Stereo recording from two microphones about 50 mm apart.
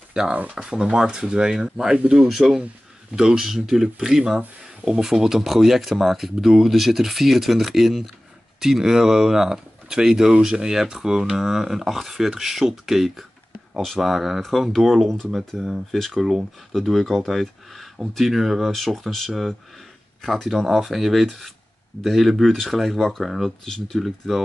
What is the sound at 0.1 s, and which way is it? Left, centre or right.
Speech, centre.